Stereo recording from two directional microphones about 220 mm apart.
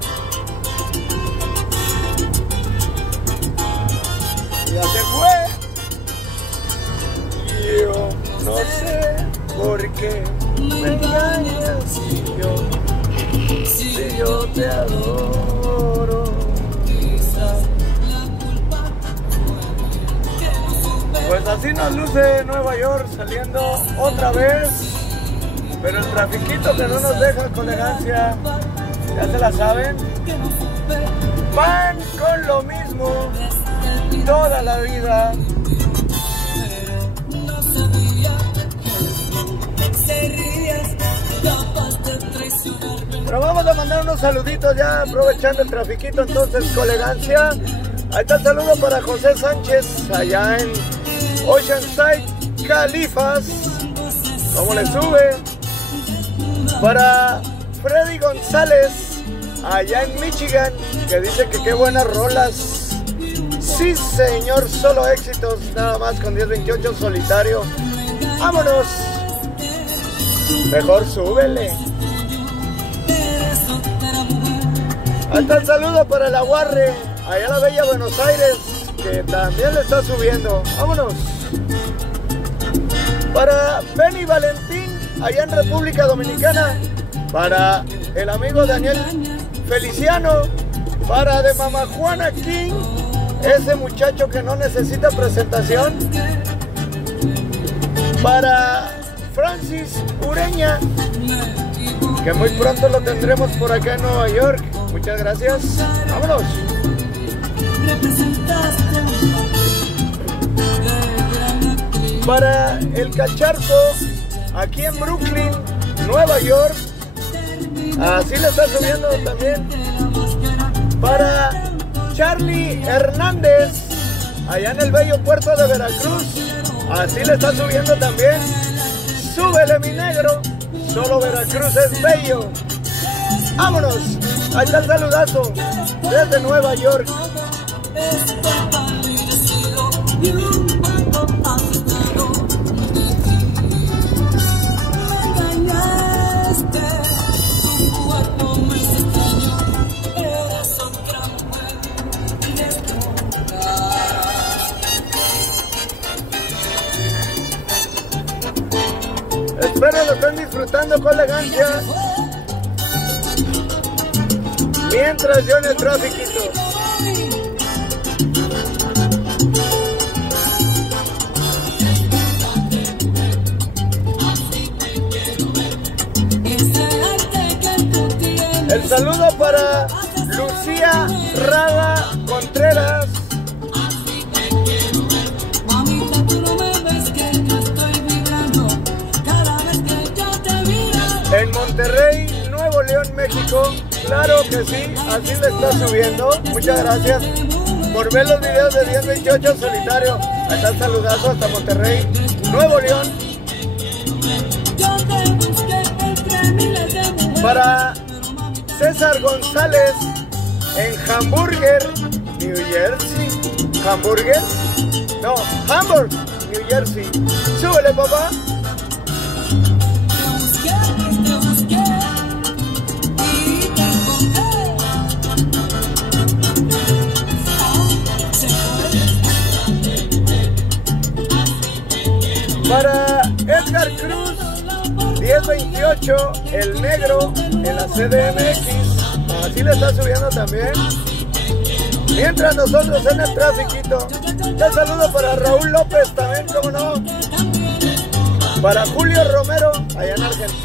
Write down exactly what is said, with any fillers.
Ya se fue. Yo no sé por qué me engañas si yo, si yo te adoro. Pues así nos luce Nueva York saliendo otra vez, pero el trafiquito que no nos deja con elegancia, ya se la saben, van con lo mismo toda la vida. Pero vamos a mandar unos saluditos ya aprovechando el trafiquito entonces con elegancia. Ahí está el saludo para José Sánchez allá en Oceanside, Califas. ¿Cómo le sube? Para Freddy González allá en Michigan, que dice que qué buenas rolas. Sí señor, solo éxitos, nada más con diez veintiocho solitario. Vámonos. Mejor súbele. Ahí está el saludo para el Aguarre allá en la bella Buenos Aires, que también le está subiendo. Vámonos. Para Benny Valentín allá en República Dominicana. Para el amigo Daniel Feliciano. Para de Mama Juana King, ese muchacho que no necesita presentación. Para Francis Ureña, que muy pronto lo tendremos por acá en Nueva York. Muchas gracias. Vámonos. Para el Cacharzo aquí en Brooklyn, Nueva York. Así le está subiendo también. Para Charlie Hernández allá en el bello puerto de Veracruz. Así le está subiendo también. Súbele mi negro, solo Veracruz es bello. Vámonos. Ahí está el saludazo desde Nueva York. Espero lo estén disfrutando con elegancia, mientras yo en el trafiquito. El saludo para Lucía Rada Contreras. En Monterrey, Nuevo León, México. Claro que sí, así le está subiendo. Muchas gracias por ver los videos de diez veintiocho solitario. Ahí está el saludazo hasta Monterrey, Nuevo León. Para César González en Hamburger, New Jersey. ¿Hamburger? No, Hamburg, New Jersey. Súbele, papá. Para Edgar Cruz, diez veintiocho, el negro, en la C D M X, así le está subiendo también. Mientras nosotros en el trafiquito, un saludo para Raúl López también, como no. Para Julio Romero, allá en Argentina.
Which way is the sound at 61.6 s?
Centre (ahead or behind).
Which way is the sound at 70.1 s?
40° left (ahead or behind).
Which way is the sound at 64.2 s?
Centre (ahead or behind).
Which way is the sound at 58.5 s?
Centre (ahead or behind).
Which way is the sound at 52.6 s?
Centre (ahead or behind).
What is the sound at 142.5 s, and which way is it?
Music, 15° left (ahead or behind).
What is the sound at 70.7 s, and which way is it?
Speech, centre (ahead or behind).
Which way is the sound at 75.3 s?
5° right (ahead or behind).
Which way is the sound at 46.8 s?
5° left (ahead or behind).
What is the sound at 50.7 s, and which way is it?
Music, 40° left (ahead or behind).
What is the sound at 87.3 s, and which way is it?
Speech, 5° right (ahead or behind).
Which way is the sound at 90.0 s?
Centre (ahead or behind).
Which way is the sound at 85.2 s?
Centre (ahead or behind).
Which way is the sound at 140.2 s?
5° right (ahead or behind).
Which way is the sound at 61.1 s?
40° left (ahead or behind).